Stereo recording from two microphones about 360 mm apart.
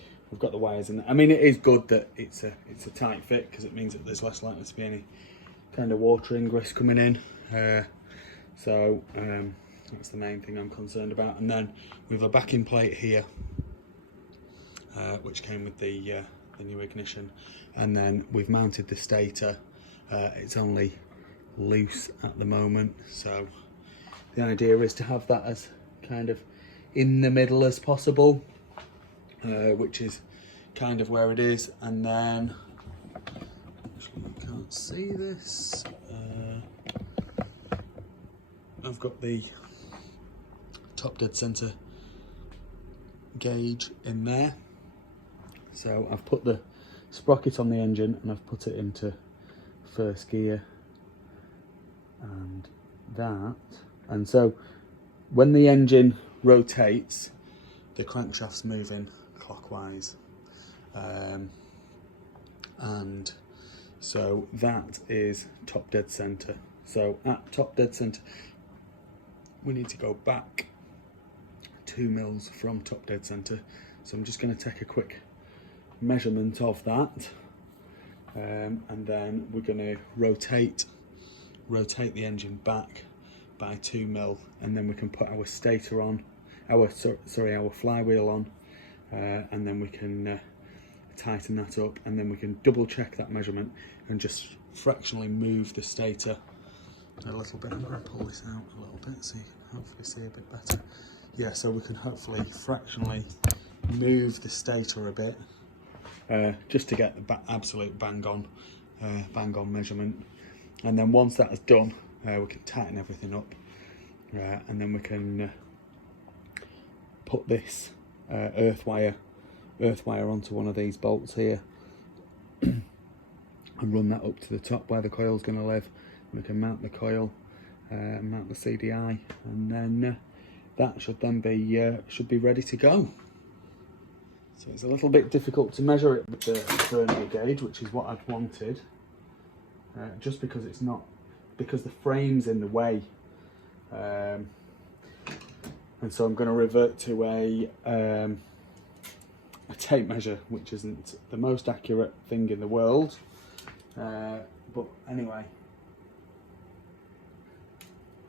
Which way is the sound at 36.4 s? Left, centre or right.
Left.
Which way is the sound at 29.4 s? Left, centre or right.
Left.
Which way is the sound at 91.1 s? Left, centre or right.
Left.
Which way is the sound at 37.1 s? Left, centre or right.
Centre.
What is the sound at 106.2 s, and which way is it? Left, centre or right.
Speech, left.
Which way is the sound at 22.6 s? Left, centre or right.
Left.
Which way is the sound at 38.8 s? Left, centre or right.
Centre.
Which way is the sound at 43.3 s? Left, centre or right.
Centre.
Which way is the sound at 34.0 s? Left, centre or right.
Centre.